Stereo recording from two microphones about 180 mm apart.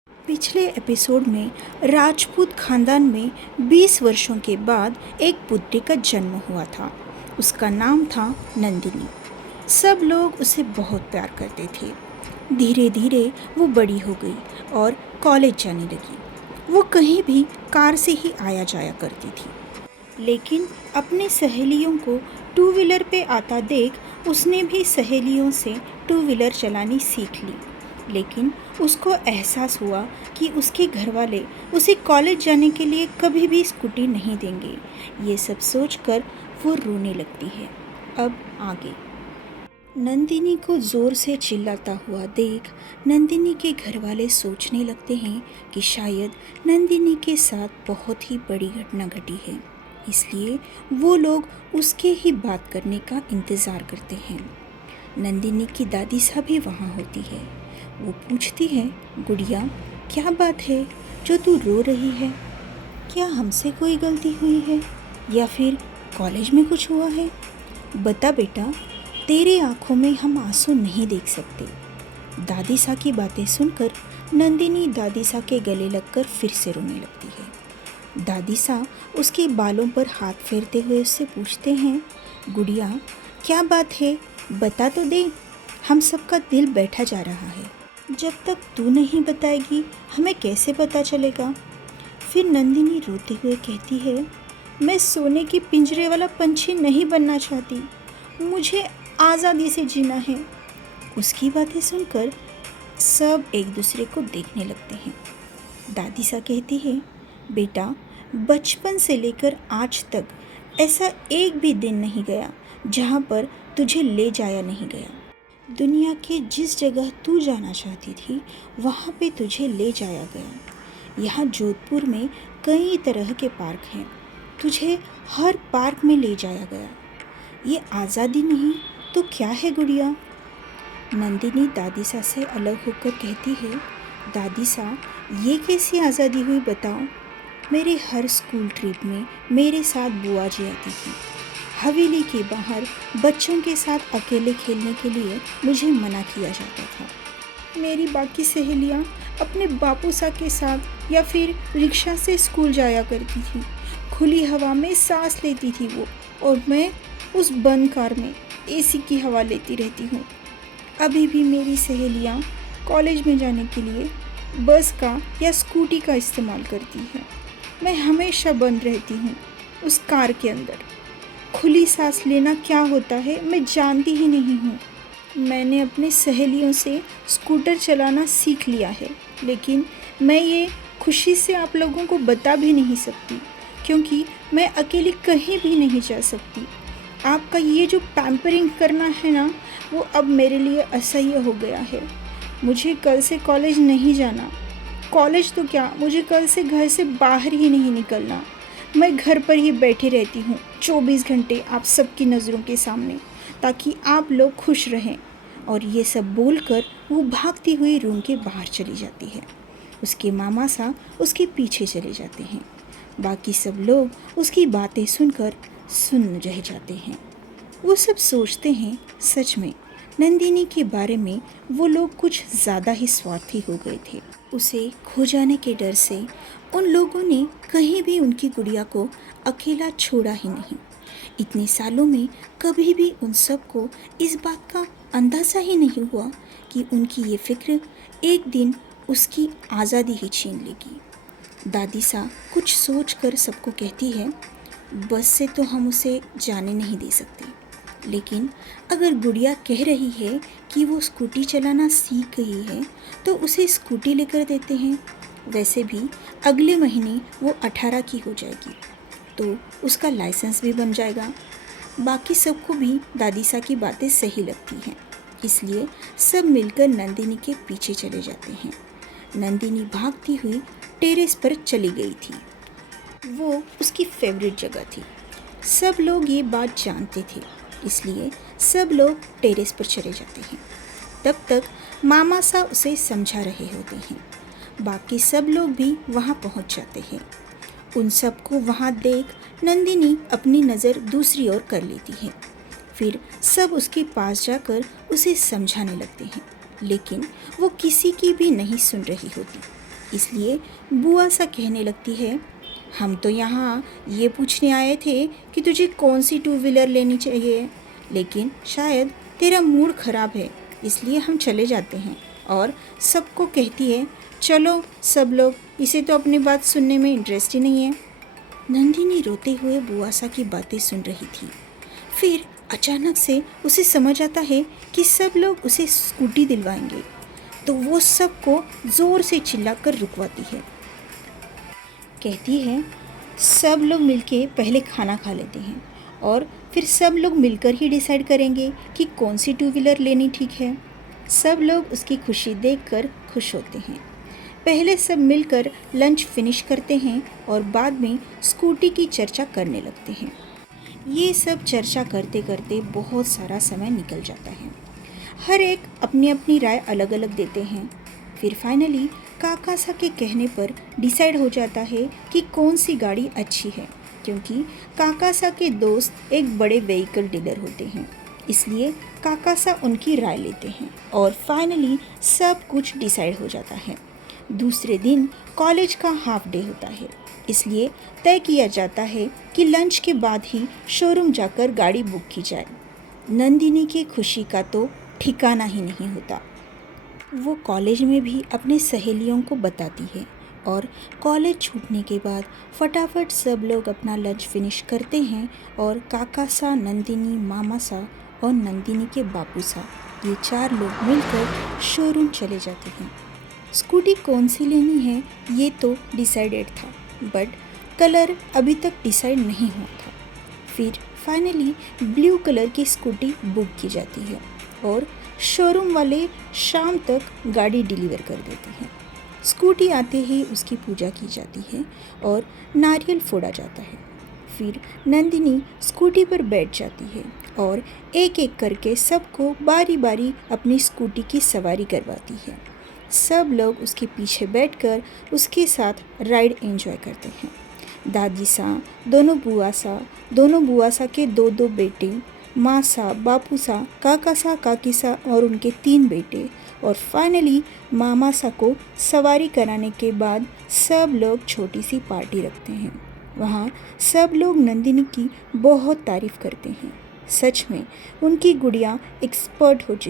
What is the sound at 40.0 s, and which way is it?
A woman's voice, 45° right (ahead or behind).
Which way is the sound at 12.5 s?
60° right (ahead or behind).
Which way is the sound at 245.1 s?
65° right (ahead or behind).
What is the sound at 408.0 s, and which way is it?
A woman's voice, 45° right (ahead or behind).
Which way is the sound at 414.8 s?
35° right (ahead or behind).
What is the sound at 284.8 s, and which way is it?
A woman's voice, 40° right (ahead or behind).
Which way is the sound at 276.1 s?
55° right (ahead or behind).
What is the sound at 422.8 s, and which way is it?
A woman's voice, 45° right (ahead or behind).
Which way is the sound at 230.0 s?
60° right (ahead or behind).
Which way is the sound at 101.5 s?
40° right (ahead or behind).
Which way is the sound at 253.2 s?
65° right (ahead or behind).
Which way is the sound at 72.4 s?
50° right (ahead or behind).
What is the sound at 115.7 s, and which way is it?
A woman's voice, 40° right (ahead or behind).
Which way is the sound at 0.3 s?
55° right (ahead or behind).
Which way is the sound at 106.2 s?
45° right (ahead or behind).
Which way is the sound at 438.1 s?
45° right (ahead or behind).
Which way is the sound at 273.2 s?
40° right (ahead or behind).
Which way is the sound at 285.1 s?
60° right (ahead or behind).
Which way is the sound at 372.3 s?
45° right (ahead or behind).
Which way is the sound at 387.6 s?
45° right (ahead or behind).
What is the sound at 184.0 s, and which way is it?
A woman's voice, 50° right (ahead or behind).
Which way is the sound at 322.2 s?
65° right (ahead or behind).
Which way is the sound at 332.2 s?
50° right (ahead or behind).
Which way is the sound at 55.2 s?
55° right (ahead or behind).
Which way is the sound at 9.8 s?
60° right (ahead or behind).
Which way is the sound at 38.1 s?
30° right (ahead or behind).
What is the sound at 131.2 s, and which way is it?
A woman's voice, 50° right (ahead or behind).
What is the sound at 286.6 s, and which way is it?
A woman's voice, 65° right (ahead or behind).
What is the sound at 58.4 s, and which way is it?
Speech, 50° right (ahead or behind).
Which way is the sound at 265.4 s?
65° right (ahead or behind).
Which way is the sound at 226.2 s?
50° right (ahead or behind).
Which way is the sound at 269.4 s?
65° right (ahead or behind).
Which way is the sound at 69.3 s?
45° right (ahead or behind).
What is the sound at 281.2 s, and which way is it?
A woman's voice, 60° right (ahead or behind).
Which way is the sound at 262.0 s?
65° right (ahead or behind).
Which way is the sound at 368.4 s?
55° right (ahead or behind).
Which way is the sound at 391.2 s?
45° right (ahead or behind).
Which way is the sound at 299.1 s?
65° right (ahead or behind).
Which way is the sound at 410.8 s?
45° right (ahead or behind).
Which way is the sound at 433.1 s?
45° right (ahead or behind).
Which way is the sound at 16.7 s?
60° right (ahead or behind).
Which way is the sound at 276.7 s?
55° right (ahead or behind).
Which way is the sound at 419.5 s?
45° right (ahead or behind).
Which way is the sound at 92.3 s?
35° right (ahead or behind).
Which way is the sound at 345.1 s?
50° right (ahead or behind).